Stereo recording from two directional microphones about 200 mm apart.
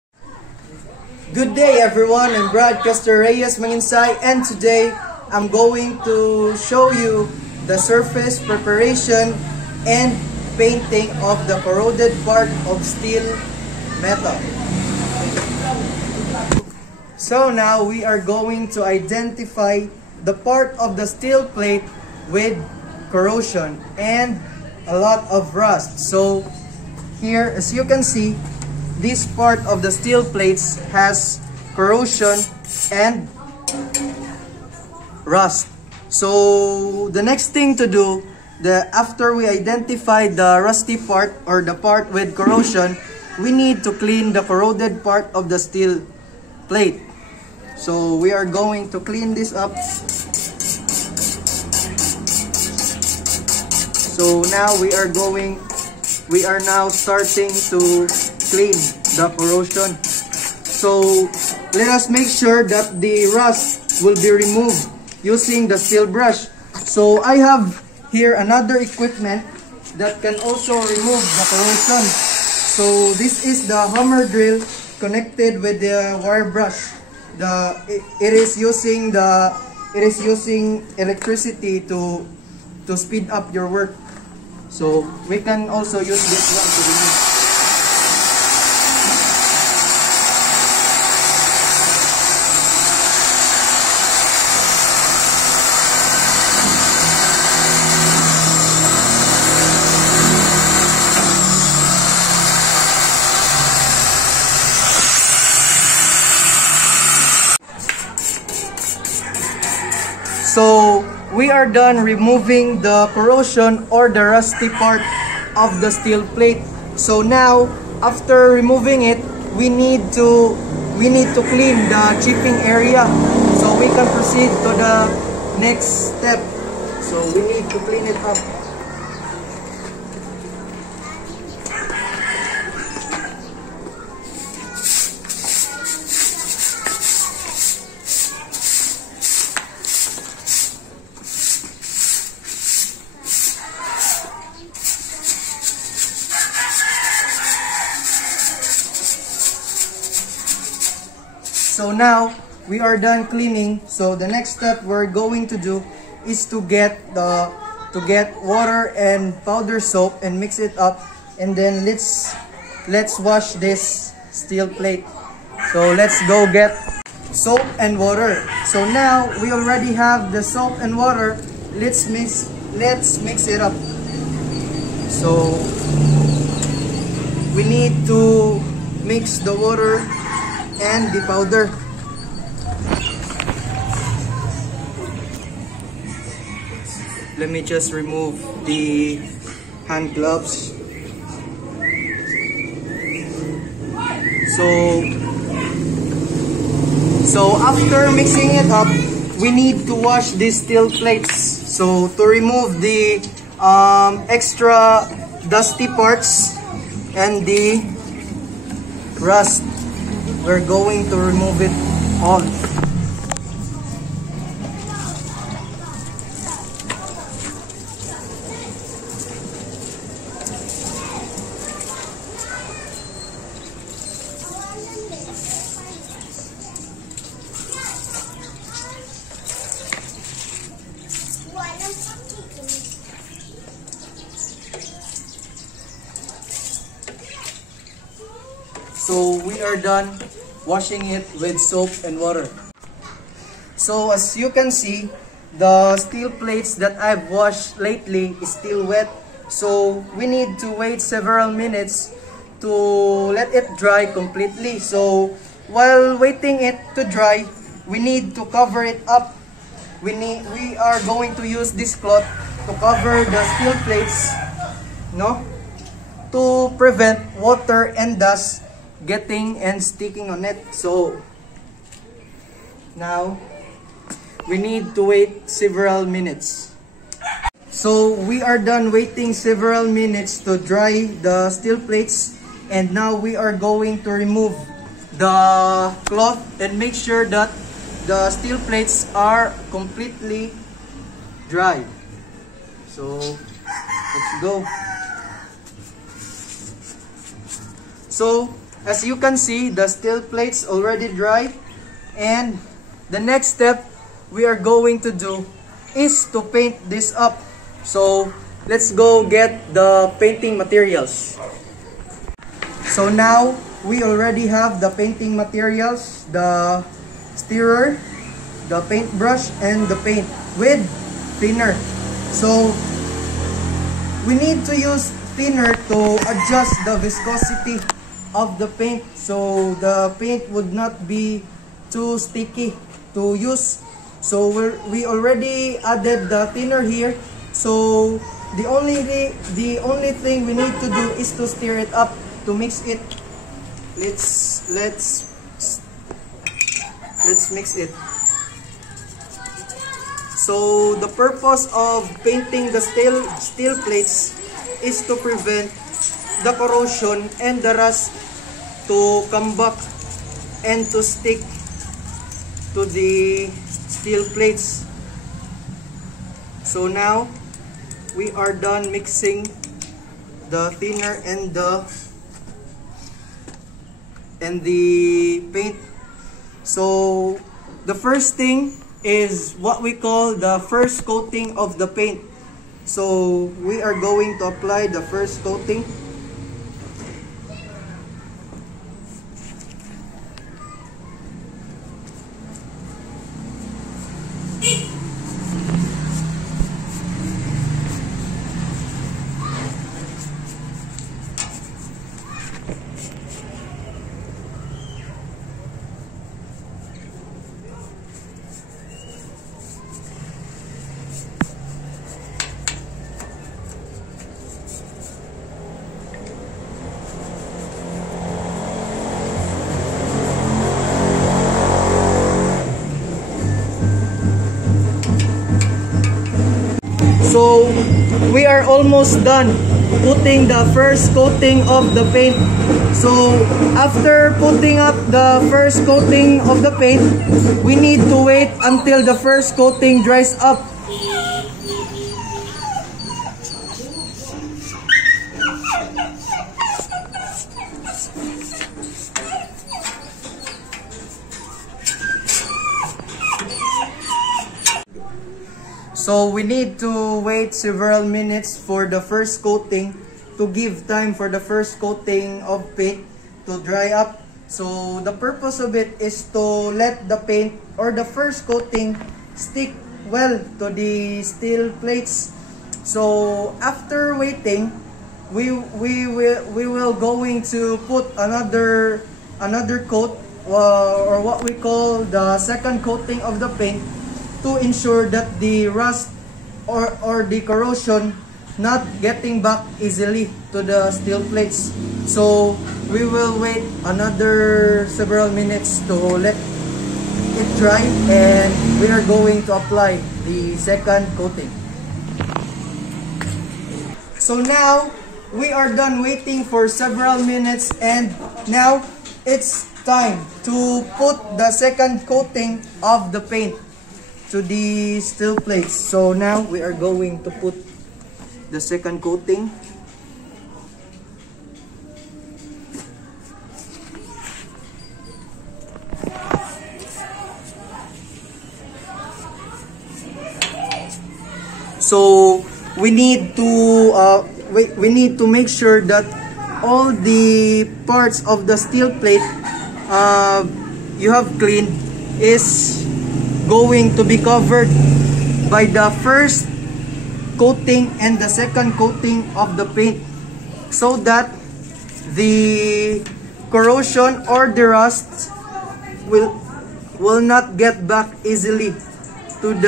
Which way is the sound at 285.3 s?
Centre (ahead or behind).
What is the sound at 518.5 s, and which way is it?
Speech, 5° left (ahead or behind).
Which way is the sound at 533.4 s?
20° left (ahead or behind).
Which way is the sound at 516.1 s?
Centre (ahead or behind).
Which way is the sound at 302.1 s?
10° left (ahead or behind).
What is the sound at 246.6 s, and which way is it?
Music, centre (ahead or behind).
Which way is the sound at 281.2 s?
15° left (ahead or behind).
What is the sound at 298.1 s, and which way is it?
Speech, 15° left (ahead or behind).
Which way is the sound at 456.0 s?
5° left (ahead or behind).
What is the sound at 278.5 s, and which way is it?
Speech, 5° left (ahead or behind).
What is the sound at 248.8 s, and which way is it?
Music, centre (ahead or behind).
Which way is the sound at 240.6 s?
20° left (ahead or behind).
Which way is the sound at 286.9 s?
Centre (ahead or behind).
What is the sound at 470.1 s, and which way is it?
A man's voice, 15° left (ahead or behind).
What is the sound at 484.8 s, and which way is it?
Speech, 20° left (ahead or behind).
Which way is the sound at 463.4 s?
15° left (ahead or behind).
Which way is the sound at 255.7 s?
Centre (ahead or behind).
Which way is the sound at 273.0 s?
20° left (ahead or behind).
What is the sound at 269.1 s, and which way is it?
A woman's voice, 5° left (ahead or behind).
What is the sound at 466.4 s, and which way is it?
A woman's voice, 15° left (ahead or behind).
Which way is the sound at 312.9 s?
15° left (ahead or behind).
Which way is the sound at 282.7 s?
Centre (ahead or behind).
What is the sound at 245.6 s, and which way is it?
Speech, 20° left (ahead or behind).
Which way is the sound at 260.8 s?
Centre (ahead or behind).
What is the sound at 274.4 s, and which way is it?
Speech, centre (ahead or behind).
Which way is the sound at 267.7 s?
20° left (ahead or behind).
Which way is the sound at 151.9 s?
10° left (ahead or behind).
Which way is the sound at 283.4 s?
15° right (ahead or behind).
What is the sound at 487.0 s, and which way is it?
A man's voice, 15° left (ahead or behind).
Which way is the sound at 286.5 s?
15° left (ahead or behind).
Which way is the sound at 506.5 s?
15° left (ahead or behind).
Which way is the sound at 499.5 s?
20° left (ahead or behind).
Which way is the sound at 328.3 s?
25° left (ahead or behind).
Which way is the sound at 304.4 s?
10° left (ahead or behind).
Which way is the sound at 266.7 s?
Centre (ahead or behind).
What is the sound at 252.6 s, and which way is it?
Music, 5° left (ahead or behind).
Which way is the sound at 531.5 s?
15° right (ahead or behind).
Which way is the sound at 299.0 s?
Centre (ahead or behind).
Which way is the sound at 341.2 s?
25° left (ahead or behind).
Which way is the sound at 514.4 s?
10° left (ahead or behind).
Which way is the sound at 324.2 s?
15° left (ahead or behind).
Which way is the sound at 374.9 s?
Centre (ahead or behind).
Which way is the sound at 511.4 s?
15° left (ahead or behind).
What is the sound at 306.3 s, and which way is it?
A woman's voice, 15° left (ahead or behind).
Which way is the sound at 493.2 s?
15° left (ahead or behind).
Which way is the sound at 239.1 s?
15° left (ahead or behind).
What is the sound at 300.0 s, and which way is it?
A woman's voice, 20° left (ahead or behind).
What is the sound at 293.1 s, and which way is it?
Chicken, centre (ahead or behind).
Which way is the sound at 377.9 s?
15° left (ahead or behind).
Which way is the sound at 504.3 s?
20° left (ahead or behind).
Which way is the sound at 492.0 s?
Centre (ahead or behind).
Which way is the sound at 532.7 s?
15° left (ahead or behind).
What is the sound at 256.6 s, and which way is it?
A woman's voice, 10° left (ahead or behind).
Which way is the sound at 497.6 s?
20° left (ahead or behind).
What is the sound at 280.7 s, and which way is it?
Speech, centre (ahead or behind).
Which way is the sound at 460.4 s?
20° left (ahead or behind).